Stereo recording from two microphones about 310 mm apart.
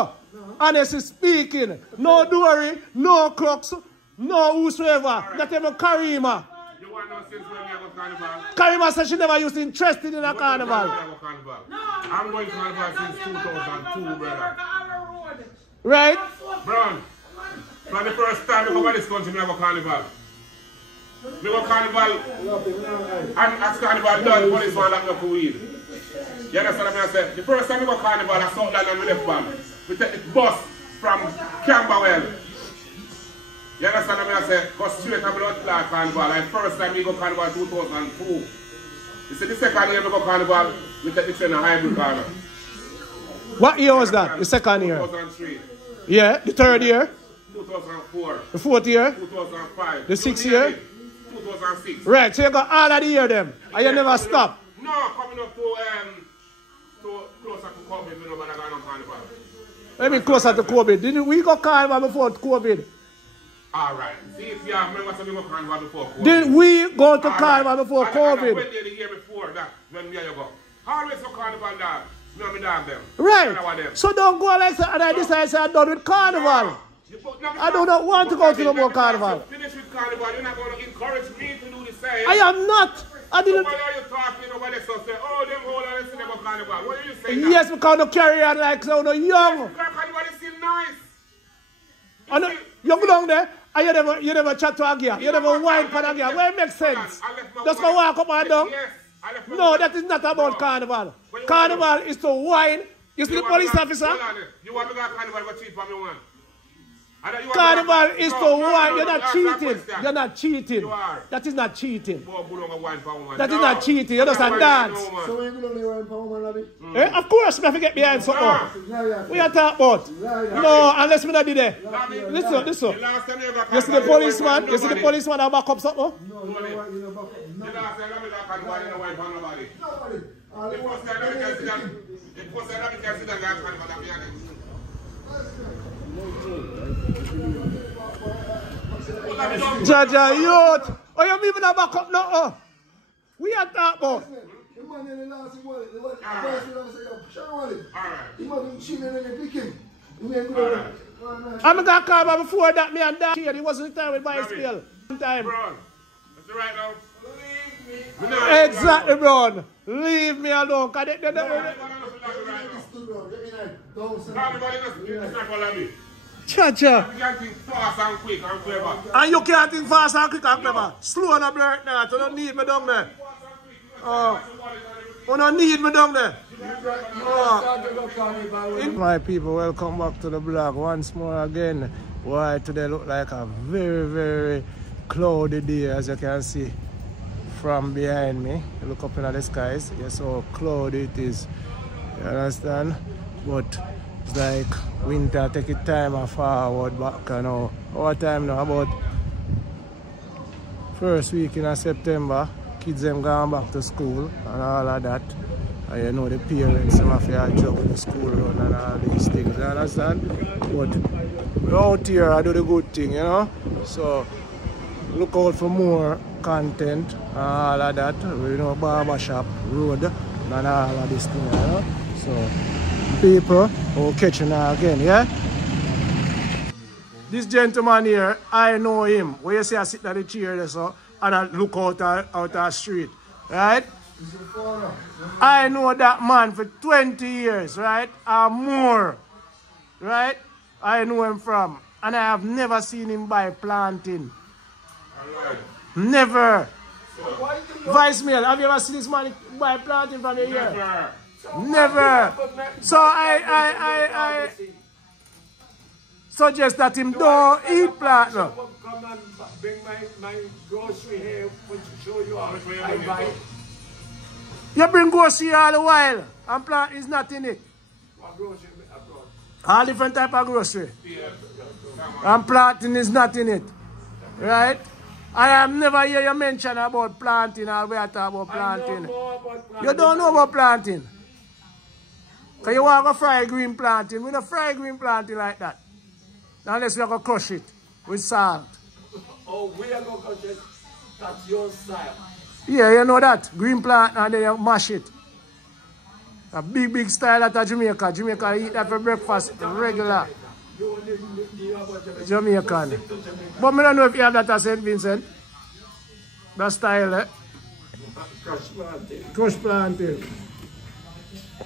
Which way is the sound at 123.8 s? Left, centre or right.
Left.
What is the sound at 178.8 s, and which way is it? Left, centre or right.
A man's voice, centre.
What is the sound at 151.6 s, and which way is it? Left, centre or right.
Speech, centre.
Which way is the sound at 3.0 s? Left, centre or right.
Centre.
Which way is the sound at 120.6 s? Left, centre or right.
Left.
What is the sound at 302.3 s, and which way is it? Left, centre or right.
A man's voice, centre.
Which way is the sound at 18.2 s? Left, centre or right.
Centre.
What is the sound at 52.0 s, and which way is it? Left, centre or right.
A man's voice, centre.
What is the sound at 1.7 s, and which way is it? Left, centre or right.
A man's voice, centre.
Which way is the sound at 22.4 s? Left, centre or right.
Centre.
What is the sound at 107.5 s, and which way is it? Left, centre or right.
A man's voice, centre.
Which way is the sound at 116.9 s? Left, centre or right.
Left.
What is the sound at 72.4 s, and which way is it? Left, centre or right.
Speech, centre.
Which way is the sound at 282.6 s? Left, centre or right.
Centre.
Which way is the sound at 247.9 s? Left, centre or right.
Centre.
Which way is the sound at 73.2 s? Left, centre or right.
Centre.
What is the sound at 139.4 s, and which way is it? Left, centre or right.
A man's voice, centre.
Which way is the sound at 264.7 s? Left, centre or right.
Centre.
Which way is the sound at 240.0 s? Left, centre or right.
Centre.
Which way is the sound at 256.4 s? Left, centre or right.
Centre.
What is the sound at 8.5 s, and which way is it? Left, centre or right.
A man's voice, centre.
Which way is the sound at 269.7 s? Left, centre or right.
Centre.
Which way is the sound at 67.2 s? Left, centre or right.
Centre.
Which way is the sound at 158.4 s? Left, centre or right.
Centre.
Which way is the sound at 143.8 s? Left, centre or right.
Left.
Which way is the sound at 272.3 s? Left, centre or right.
Centre.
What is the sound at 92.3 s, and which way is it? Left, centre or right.
A man's voice, centre.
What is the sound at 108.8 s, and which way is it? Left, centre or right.
A man's voice, centre.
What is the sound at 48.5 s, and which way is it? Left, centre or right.
Speech, left.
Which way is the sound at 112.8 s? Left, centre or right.
Centre.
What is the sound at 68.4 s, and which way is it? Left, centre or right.
A man's voice, centre.